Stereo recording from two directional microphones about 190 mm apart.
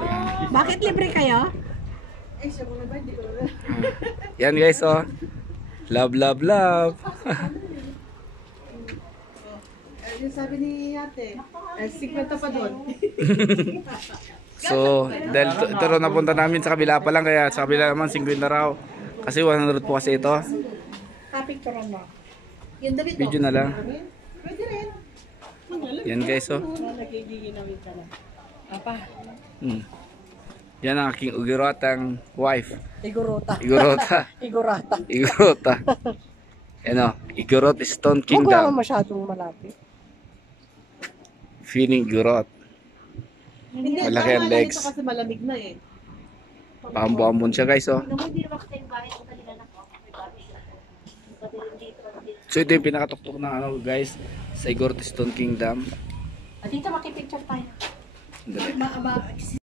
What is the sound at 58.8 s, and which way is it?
A woman's voice, 65° left (ahead or behind).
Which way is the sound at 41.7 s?
5° left (ahead or behind).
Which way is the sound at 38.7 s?
5° right (ahead or behind).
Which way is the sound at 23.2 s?
10° left (ahead or behind).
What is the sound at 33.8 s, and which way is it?
Speech, 15° left (ahead or behind).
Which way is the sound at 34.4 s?
5° right (ahead or behind).